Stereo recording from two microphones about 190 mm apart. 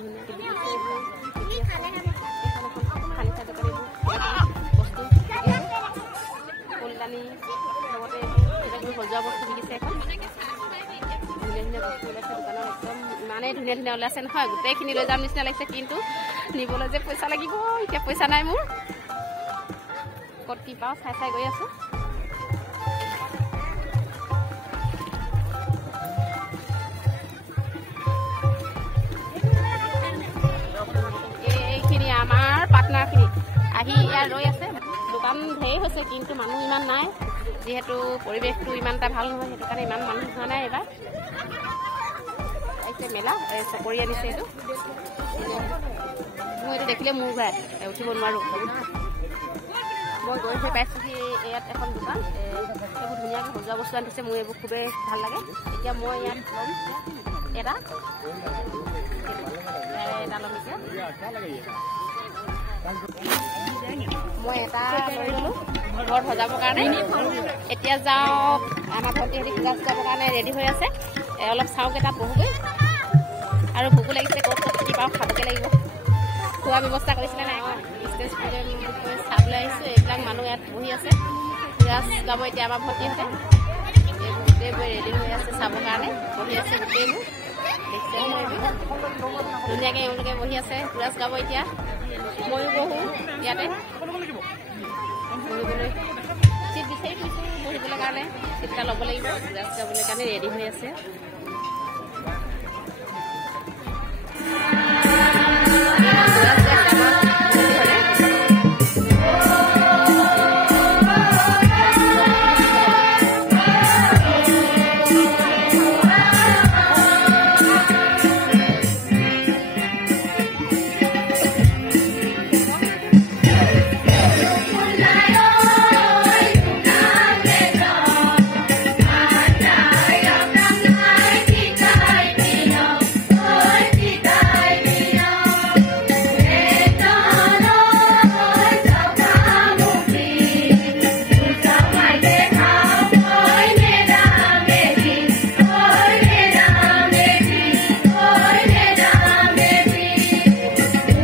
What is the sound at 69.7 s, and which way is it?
Speech, 15° right (ahead or behind).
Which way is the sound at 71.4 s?
5° right (ahead or behind).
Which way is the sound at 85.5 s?
Centre (ahead or behind).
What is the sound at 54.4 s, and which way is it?
Speech, 10° left (ahead or behind).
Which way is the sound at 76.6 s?
15° right (ahead or behind).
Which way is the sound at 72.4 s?
80° right.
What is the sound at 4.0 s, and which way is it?
Music, 10° right (ahead or behind).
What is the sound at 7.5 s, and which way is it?
Music, centre (ahead or behind).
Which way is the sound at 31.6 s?
Centre (ahead or behind).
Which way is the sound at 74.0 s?
70° right (ahead or behind).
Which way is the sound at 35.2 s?
30° left (ahead or behind).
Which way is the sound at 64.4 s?
15° left (ahead or behind).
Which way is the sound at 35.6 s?
30° left (ahead or behind).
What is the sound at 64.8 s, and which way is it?
Music, 15° left (ahead or behind).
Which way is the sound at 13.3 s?
10° left (ahead or behind).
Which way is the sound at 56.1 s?
Centre (ahead or behind).